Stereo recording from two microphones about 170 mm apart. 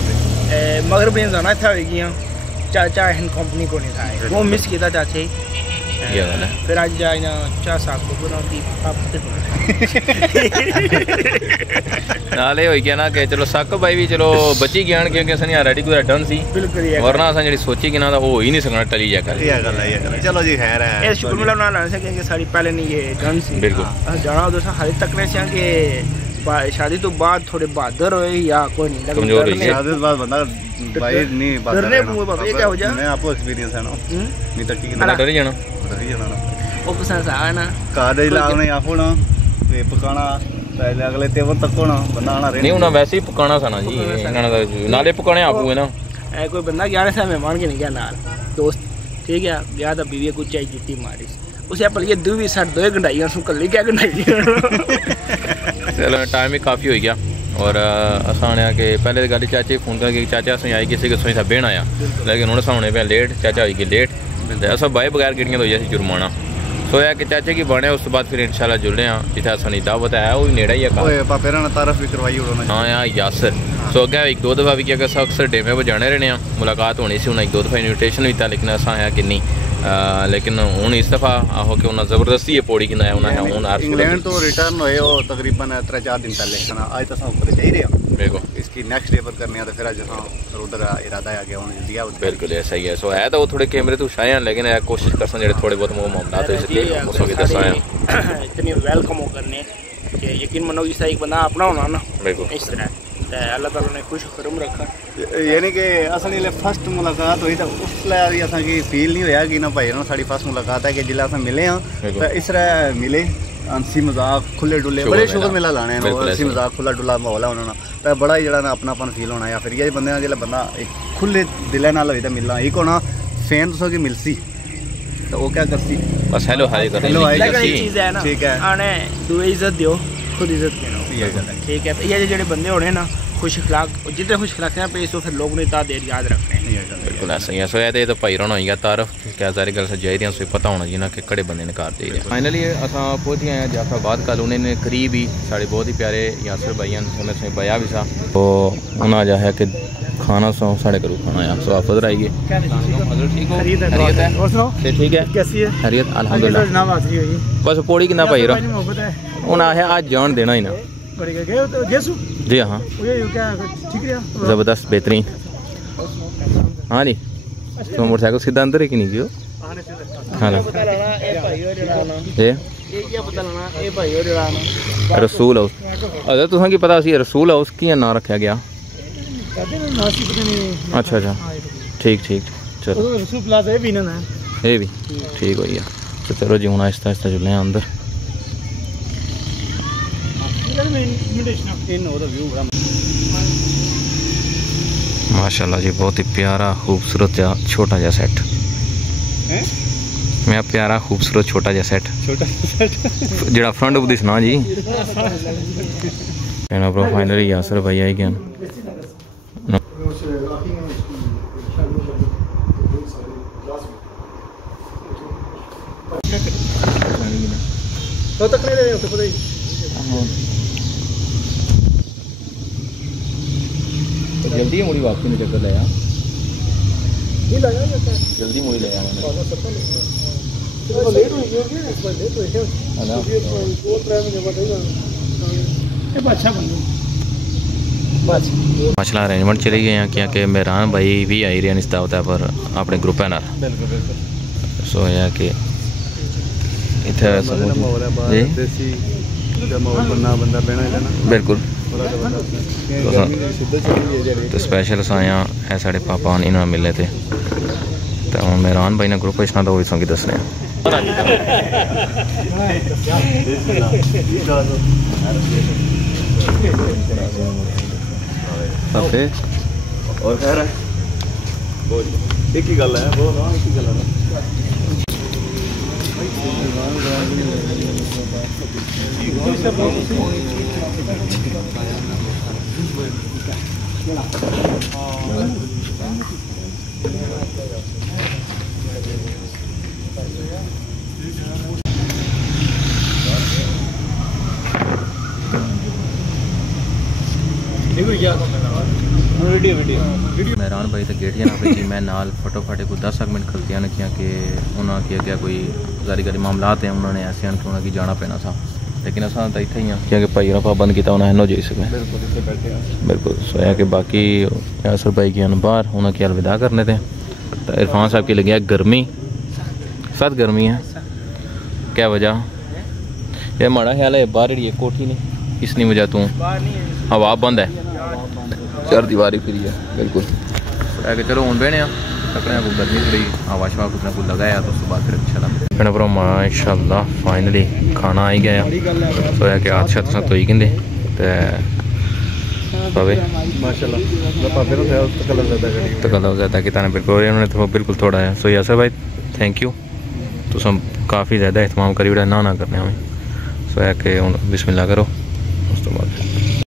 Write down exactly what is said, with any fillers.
मगर बड़ियां जाना था होगी चा चा हन कंपनी को नहीं था वो मिस किया था चाचे ये वाला फिर आज जाए ना चा साथ को ना दी नाले हो गया ना कि चलो सक भाई भी चलो बची गया क्योंकि असं रेडी कोई डन सी वरना अस जी सोची कि ना हो ही नहीं सकना टली जा कर चलो जी खैर है शुक्र मतलब ना ला सकें कि सारी पहले नहीं ये डन सी बिल्कुल जाना उधर से हाल तक रहे कि शादी तो बाद थोड़े बहादुर होए या कोई नहीं कमजोर है शादी के बाद बंदा भाई नहीं डरने को बाबा ये क्या हो जा मैं आपको एक्सपीरियंस है ना नहीं तो ठीक है डर ही जाना डर ही जाना वो पसंद आ ना कार लागने आप होना ते पकाना पहले अगले तेवर तक होना बनाना नहीं होना वैसे ही पकाना था ना जी नाले पकाने आपू है ना ए कोई बंदा ग्यारह साल मेहमान के नहीं गया नाल दोस्त ठीक है गया था बीवी कुछ चाहिए जुटी मारी उसे अपल ये दो भी साठ दो घंटाइयां सु कल्ली क्या घंटाई चलो टाइम भी काफ़ी हो गया और आसान है कि पहले गल चाचे फोन करके चाचा असें आई किसी किसी था बेहन आया लेकिन उन्होंने सामने पे लेट चाचा होगी लेट अस बाई बगैर गिड़ियाँ तो होई जुर्माना सोया कि चाचे की बने उस बाद फिर इंशाल्लाह जुड़े हाँ जिथे असानी दावत है वो भी नेड़ा ही है पापे ने तारफ भी करवाई हाँ यार यासर सो अगर एक दो दफ़ा भी क्या अस अक्सर डेमे पर जाने रहने मुलाकात होनी सी उन्हें एक दो दफ़ा इन्विटेशन भी था लेकिन असा है कि नहीं लेकिन हूँ इस दफ़ा आहो कि उन्हें जबरदस्ती ये पौड़ी किना उन्हें हूँ इंग्लैंड तो रिटर्न होए वो तकरीबन त्रै चार दिन पहले अज तो ऊपर चाहिए बिल्कुल इसकी नेक्स्ट डे पर करने तो फिर अज उधर इरादा आ गया इंडिया बिल्कुल ऐसा ही है सो है तो वो थोड़े कैमरे तो शाये लेकिन कोशिश कर सकते थोड़े बहुत वो मामला तो इसलिए इतनी वेलकम हो करने यकीन मनो जिस एक बंदा अपना होना ना बिल्कुल इस तरह अल्लाह ताला ने खुश खरम रखा यानी कि असल फर्स्ट मुलाकात हुई तो उसलिए असा की फील नहीं होया कि ना भाई ना साड़ी फर्स्ट मुलाकात है कि जिला अस मिले हाँ तो इस तरह मिले हंसी मजाक खुले डुले बड़े शुगर मेला लाने हंसी मजाक खुला डुला माहौल है उन्होंने तो बड़ा ही जरा अपनापन फील होना या फिर ये बंदे जो बंदा एक खुले दिल नाल होई तो मिलना एक होना फैन तुसों की मिलसी तो वो क्या करसी बस हेलो हाय कर हेलो हाय करसी चीज है ना ठीक है आने दुए इज्जत दियो खुद इज्जत करो ठीक है ये जो बंदे होने ना खुश अखलाक जितने खुश अखलाक हैं पे इसको फिर लोग ने इतना देर याद रखते हैं बिल्कुल ऐसा ही है सो ये तो भाई रोना होगा तारफ क्या सारी गल चाहिए उसे पता होना जी ना कि कड़े बंदे ने कार चाहिए फाइनली अस पहुँच गए हैं जाफराबाद कॉलोनी ने करीब ही साढ़े बहुत ही प्यारे यासर भाई हैं समय समय पाया भी सा तो उन्हें जो है कि खाना सो साढ़े करूँ खाना यार सो आप उधर आइए ठीक है कैसी है हरियत अल्हम्दुलिल्लाह बस पौड़ी कितना भाई रहा उन्हें आया आज जान देना ही ना जी हाँ जबरदस्त बेहतरीन हाँ जी तो मोटरसाइकिल सीधा अंदर है कि नहीं जी हाँ रसूल हाउस अगर तुसें की पता सी रसूल हाउस की ना रखा गया कहते हैं नासी पता नहीं। अच्छा अच्छा ठीक ठीक चलो रसूल प्लाजा भी ना है भी ठीक हो गया। तो चलो जी हूँ आहिस्ता आहिस्ता चलने अंदर। माशाल्लाह जी बहुत ही प्यारा खूबसूरत छोटा जा सेट है। मैं प्यारा खूबसूरत छोटा जा सेट छोटा सेट जड़ा फ्रंट ऑफ दिस ना जी कहना ब्रो फाइनली यासर भाई आई गया। तो तक नहीं ले तो पता ही तो जल्दी मुड़ी वापसी में चक्कर ले आ ये लगा जाता है जल्दी मुड़ी ले आ मैंने तो लेट हुई है इस बार लेट हुई है ना दो ट्रेन में बताइए ये अच्छा बन बस माशाल्लाह अरेंजमेंट चली गए हैं क्योंकि मेहरान भाई भी आई रहे निस्ता होता है पर अपने ग्रुप है ना बिल्कुल बिल्कुल सो है कि इधर जी बिल्कुल तो स्पेशल आया है साढ़े पापा इन्होंने मिले थे तो हम मेहरान भाई ने ग्रुप इच्छना तो वही संगी दसने और खैर है एक ही गल है वो एक ही गल है मेहरान भाई तो गेटियां ना पे मैं नाल फटोफट को दस मिनट खलतियां ने किया कि उन्होंने की अगर कोई जारी गरी मामलात हैं उन्होंने ऐसे हैं कि उन्होंने की जाना पैना था लेकिन असा तो इतना ही हाँ क्योंकि भाई पाबंद किया उन्हें नो जाई सकें बिल्कुल सोया कि बाकी यासर भाई की बाहर उन्होंने क्या अलविदा करने थे तो इरफान साहब की लगी गर्मी सख्त गर्मी है क्या वजह ये माड़ा ख्याल है बाहर ये कोठी नहीं इसनी वजह तू हवा बंद है चार दीवारी फिरी है बिल्कुल कि चलो हूँ बहने अपने को गर्मी थोड़ी हवा शवा कुछ ना कुछ लगाया तो उसके बाद फिर इंशाल्लाह भरा माशाल्लाह फाइनली खाना आई गया तो है कि हाथ छत तो ही कहते तकल्लुफ़ ज़्यादा किया बिल्कुल उन्होंने तो बिल्कुल थोड़ा है सो यासर भाई थैंक यू तो सब काफ़ी ज़्यादा एहतमाम करी ना ना करने हमें सो है कि बिस्मिल्लाह करो उस तो बाद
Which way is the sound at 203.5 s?
10° left (ahead or behind).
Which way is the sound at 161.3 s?
20° left (ahead or behind).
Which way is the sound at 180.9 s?
15° right (ahead or behind).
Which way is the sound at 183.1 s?
70° right (ahead or behind).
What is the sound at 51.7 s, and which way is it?
Speech, 5° left (ahead or behind).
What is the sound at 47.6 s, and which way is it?
Speech, 5° left (ahead or behind).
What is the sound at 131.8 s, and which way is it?
Speech, 5° left (ahead or behind).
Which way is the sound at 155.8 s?
25° right (ahead or behind).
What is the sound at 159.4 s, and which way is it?
Speech, 15° right (ahead or behind).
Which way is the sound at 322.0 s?
5° right (ahead or behind).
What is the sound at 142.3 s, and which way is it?
Speech, 5° left (ahead or behind).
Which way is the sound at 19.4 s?
20° left (ahead or behind).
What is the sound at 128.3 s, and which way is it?
Speech, 15° left (ahead or behind).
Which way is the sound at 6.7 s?
Centre (ahead or behind).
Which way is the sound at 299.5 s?
30° right (ahead or behind).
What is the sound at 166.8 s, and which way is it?
Speech, 15° right (ahead or behind).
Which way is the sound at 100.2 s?
10° left (ahead or behind).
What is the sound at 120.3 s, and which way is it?
Speech, centre (ahead or behind).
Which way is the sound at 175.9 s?
30° right (ahead or behind).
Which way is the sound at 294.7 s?
45° right (ahead or behind).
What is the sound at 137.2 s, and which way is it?
Speech, 5° right (ahead or behind).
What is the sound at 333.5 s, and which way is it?
Speech, 5° left (ahead or behind).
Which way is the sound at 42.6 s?
Centre (ahead or behind).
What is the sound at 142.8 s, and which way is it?
Speech, 5° left (ahead or behind).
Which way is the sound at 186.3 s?
15° left (ahead or behind).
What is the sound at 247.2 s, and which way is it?
Speech, 5° left (ahead or behind).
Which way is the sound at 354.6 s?
Centre (ahead or behind).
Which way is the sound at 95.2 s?
Centre (ahead or behind).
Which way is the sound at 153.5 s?
5° left (ahead or behind).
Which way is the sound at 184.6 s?
20° right (ahead or behind).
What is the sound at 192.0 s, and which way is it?
Speech, 40° right (ahead or behind).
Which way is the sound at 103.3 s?
5° left (ahead or behind).